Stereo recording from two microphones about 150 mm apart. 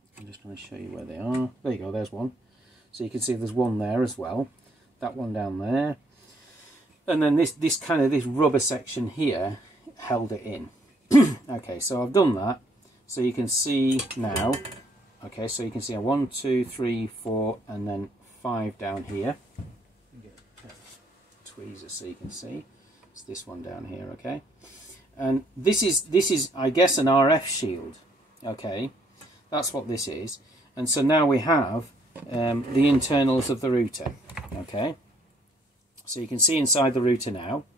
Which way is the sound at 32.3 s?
35° left (ahead or behind).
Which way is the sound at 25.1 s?
20° left (ahead or behind).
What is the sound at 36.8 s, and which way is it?
Speech, 40° left (ahead or behind).